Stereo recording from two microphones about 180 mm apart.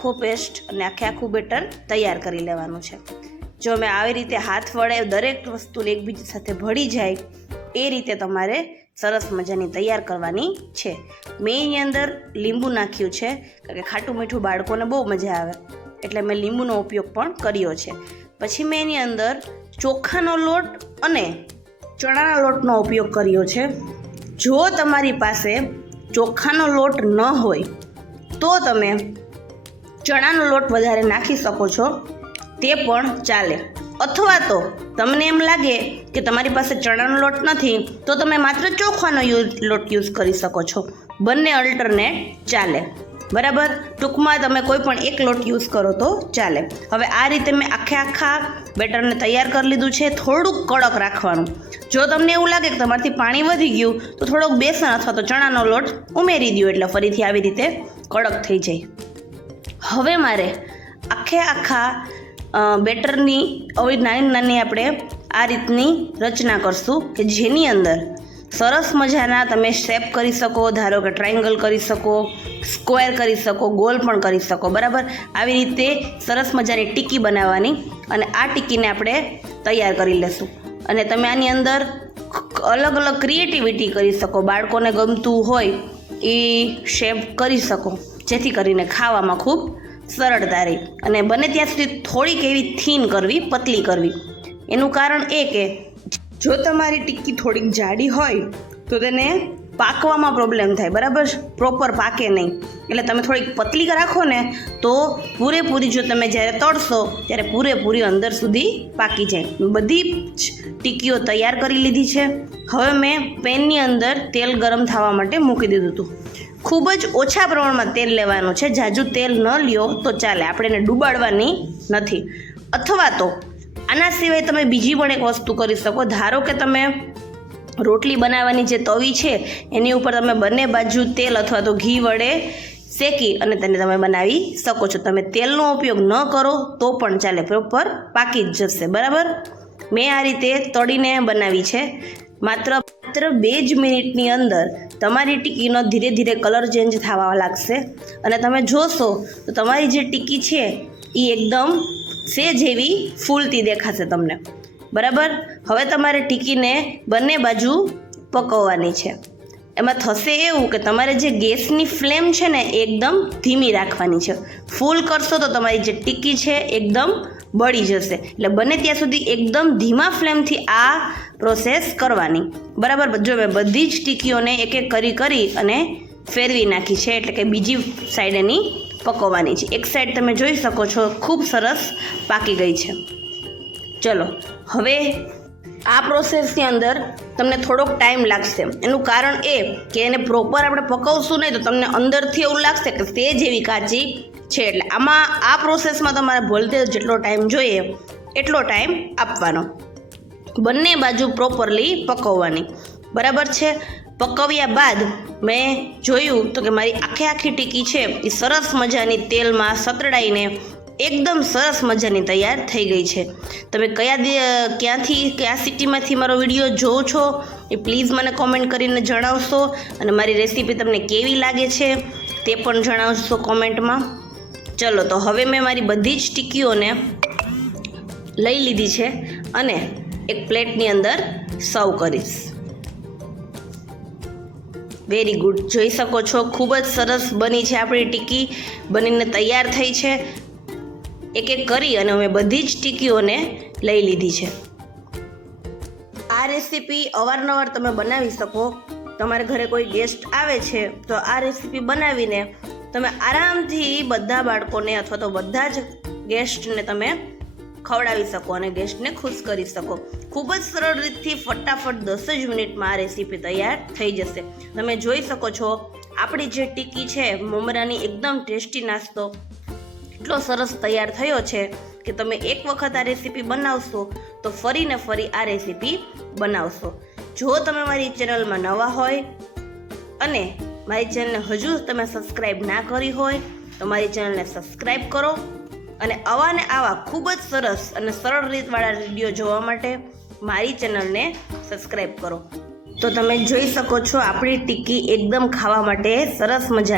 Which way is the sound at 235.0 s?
Centre (ahead or behind).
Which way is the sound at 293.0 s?
15° right (ahead or behind).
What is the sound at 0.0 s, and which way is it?
A woman's voice, centre (ahead or behind).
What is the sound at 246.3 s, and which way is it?
A woman's voice, 20° right (ahead or behind).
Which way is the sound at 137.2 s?
10° right (ahead or behind).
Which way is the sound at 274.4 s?
Centre (ahead or behind).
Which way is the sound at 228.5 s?
5° right (ahead or behind).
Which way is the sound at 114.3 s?
5° right (ahead or behind).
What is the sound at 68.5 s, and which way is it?
A woman's voice, centre (ahead or behind).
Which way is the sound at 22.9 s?
10° right (ahead or behind).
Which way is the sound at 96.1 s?
15° right (ahead or behind).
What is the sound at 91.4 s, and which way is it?
Speech, centre (ahead or behind).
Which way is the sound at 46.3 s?
Centre (ahead or behind).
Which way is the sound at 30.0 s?
5° right (ahead or behind).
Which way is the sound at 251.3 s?
10° right (ahead or behind).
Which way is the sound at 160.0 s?
5° right (ahead or behind).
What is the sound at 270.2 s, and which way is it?
Speech, 5° right (ahead or behind).